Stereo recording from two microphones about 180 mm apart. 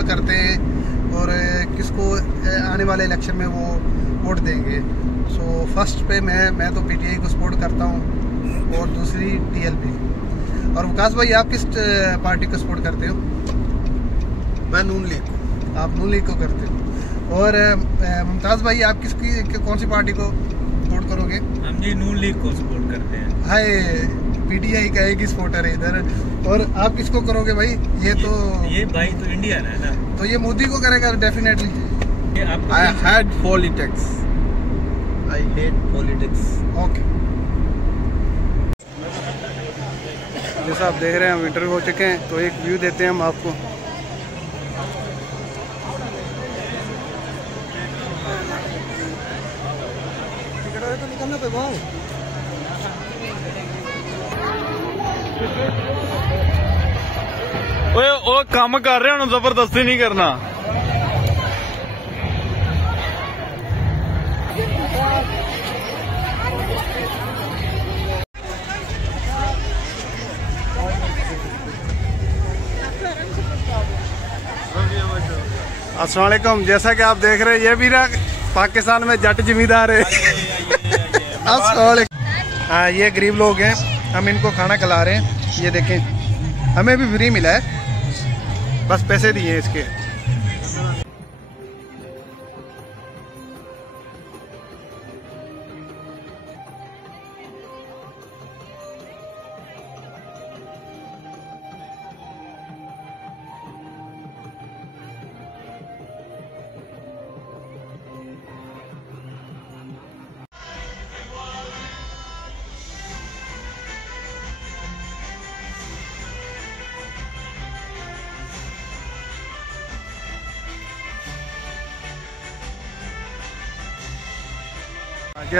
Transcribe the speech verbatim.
करते हैं और किसको आने वाले इलेक्शन में वो वोट देंगे। सो फर्स्ट पे मैं मैं तो पीटीआई को सपोर्ट करता हूँ और दूसरी टीएलपी। और विकास भाई आप किस पार्टी को सपोर्ट करते हो? मैं नून लीग को। आप नून लीग को करते हो। और मुमताज़ भाई आप किसकी कौन सी पार्टी को सपोर्ट करोगे? हम जी नून लीग को सपोर्ट करते हैं। हाय पीटीआई का एक ही सपोर्टर है इधर। और आप किसको करोगे भाई? ये, ये तो ये भाई तो इंडियन है ना, तो ये मोदी को करेगा definitely. I had politics. I hate politics. Okay. जैसा आप देख रहे हैं हम इंटरव्यू हो चुके हैं, तो एक व्यू देते हैं हम आपको। ओए ओ काम कर रहे हो, जबरदस्ती नहीं करना। अस्सलाम वालेकुम। जैसा कि आप देख रहे हैं ये भी ना पाकिस्तान में जट जमींदार है। अस्सलाम वालेकुम। हाँ ये गरीब लोग हैं, हम इनको खाना खिला रहे हैं। ये देखें हमें भी फ्री मिला है, बस पैसे दिए इसके।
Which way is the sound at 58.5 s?
10° left (ahead or behind).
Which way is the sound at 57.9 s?
25° left (ahead or behind).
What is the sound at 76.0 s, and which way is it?
Speech, 10° left (ahead or behind).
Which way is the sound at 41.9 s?
10° left (ahead or behind).